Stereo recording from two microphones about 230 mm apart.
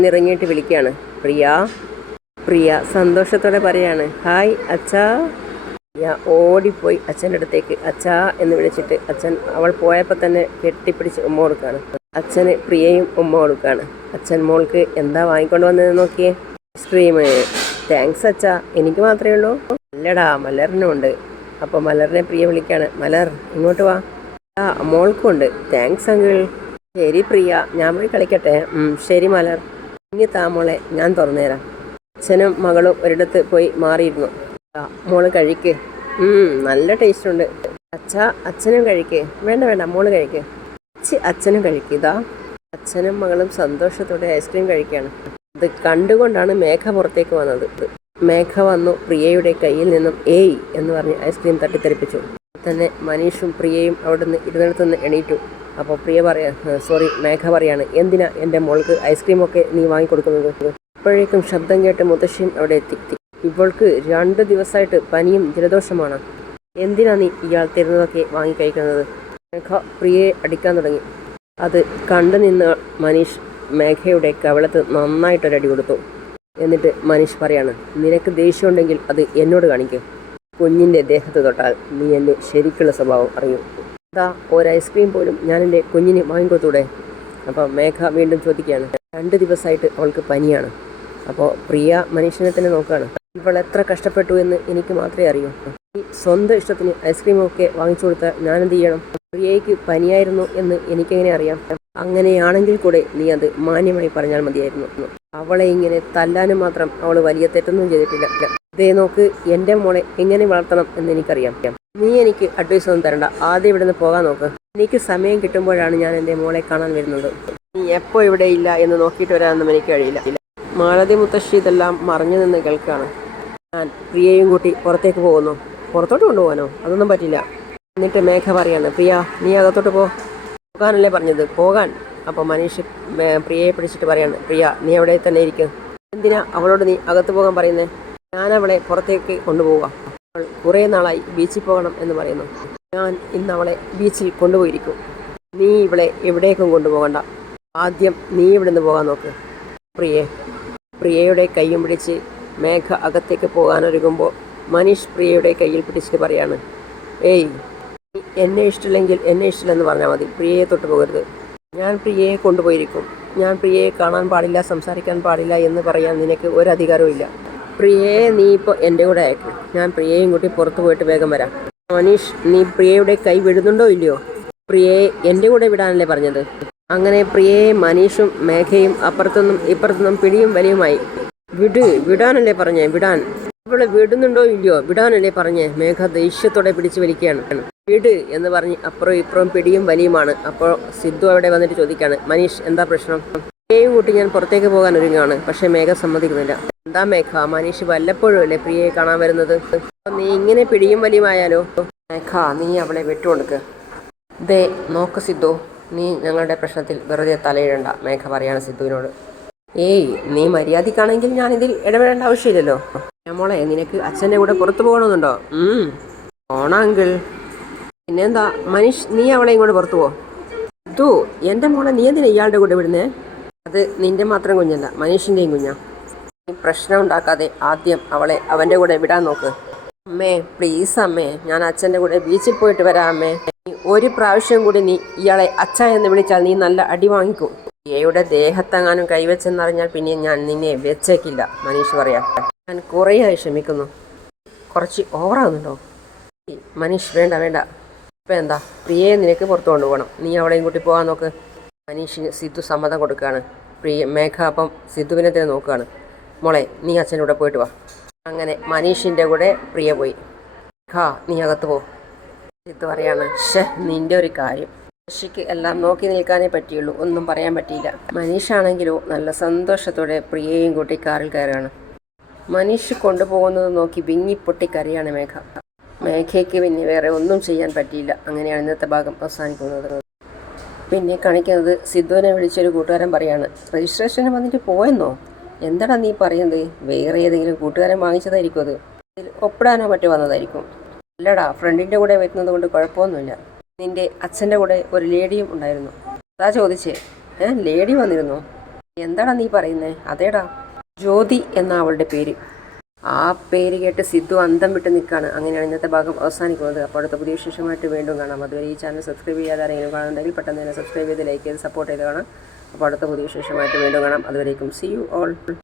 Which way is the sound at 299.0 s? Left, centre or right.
Centre.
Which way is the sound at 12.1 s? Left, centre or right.
Centre.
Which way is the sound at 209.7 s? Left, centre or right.
Centre.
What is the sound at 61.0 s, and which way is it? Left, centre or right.
Speech, centre.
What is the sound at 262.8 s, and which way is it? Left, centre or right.
Speech, centre.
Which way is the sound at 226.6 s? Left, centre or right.
Centre.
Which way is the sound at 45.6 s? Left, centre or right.
Centre.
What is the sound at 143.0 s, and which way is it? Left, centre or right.
Speech, centre.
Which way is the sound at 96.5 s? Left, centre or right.
Centre.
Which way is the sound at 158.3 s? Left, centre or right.
Centre.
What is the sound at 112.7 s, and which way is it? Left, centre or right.
Speech, centre.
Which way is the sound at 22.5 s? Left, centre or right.
Centre.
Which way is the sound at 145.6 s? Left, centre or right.
Centre.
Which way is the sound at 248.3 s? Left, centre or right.
Centre.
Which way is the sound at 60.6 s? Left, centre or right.
Centre.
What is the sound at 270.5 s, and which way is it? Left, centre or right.
A woman's voice, centre.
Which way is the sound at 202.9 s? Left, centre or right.
Centre.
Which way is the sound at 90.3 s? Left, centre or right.
Centre.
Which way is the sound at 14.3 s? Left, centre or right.
Centre.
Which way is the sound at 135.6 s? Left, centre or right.
Centre.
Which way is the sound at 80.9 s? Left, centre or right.
Centre.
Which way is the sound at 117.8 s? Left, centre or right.
Centre.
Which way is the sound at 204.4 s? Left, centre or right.
Centre.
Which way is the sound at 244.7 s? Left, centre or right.
Centre.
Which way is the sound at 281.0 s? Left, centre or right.
Centre.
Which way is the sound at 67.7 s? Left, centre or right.
Centre.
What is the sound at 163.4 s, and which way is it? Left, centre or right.
Speech, centre.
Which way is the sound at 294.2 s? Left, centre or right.
Centre.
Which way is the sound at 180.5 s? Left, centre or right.
Centre.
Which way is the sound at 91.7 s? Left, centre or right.
Centre.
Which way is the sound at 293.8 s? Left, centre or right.
Centre.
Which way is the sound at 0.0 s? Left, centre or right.
Centre.